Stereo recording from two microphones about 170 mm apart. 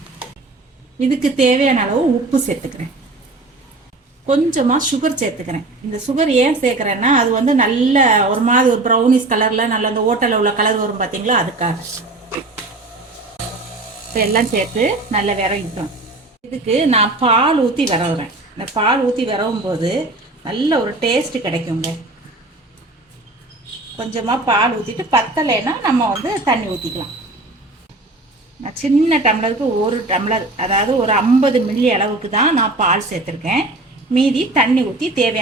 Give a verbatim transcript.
இதுக்கு தேவையான அளவு உப்பு சேர்த்துக்கிறேன். கொஞ்சமாக சுகர் சேர்த்துக்கிறேன். இந்த சுகர் ஏன் சேர்க்குறேன்னா அது வந்து நல்ல ஒரு மாதிரி ஒரு ப்ரௌனிஷ் கலரில் நல்ல அந்த ஓட்டலில் உள்ள கலர் வரும் பார்த்தீங்களா, அதுக்காக. இப்போ எல்லாம் சேர்த்து நல்லா விரவிட்டோம். இதுக்கு நான் பால் ஊற்றி விரவுறேன். இந்த பால் ஊற்றி விரவும் போது நல்ல ஒரு டேஸ்ட்டு கிடைக்குங்க. கொஞ்சமாக பால் ஊற்றிட்டு பத்தலைன்னா நம்ம வந்து தண்ணி ஊற்றிக்கலாம். நான் சின்ன டம்ளருக்கு ஒரு டம்ளர், அதாவது ஒரு ஐம்பது மில்லி அளவுக்கு தான் நான் பால் சேர்த்துருக்கேன். மீதி தண்ணி ஊற்றி தேவையான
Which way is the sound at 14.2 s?
55° right (ahead or behind).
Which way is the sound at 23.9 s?
25° right (ahead or behind).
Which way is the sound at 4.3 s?
45° right (ahead or behind).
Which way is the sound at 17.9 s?
30° right (ahead or behind).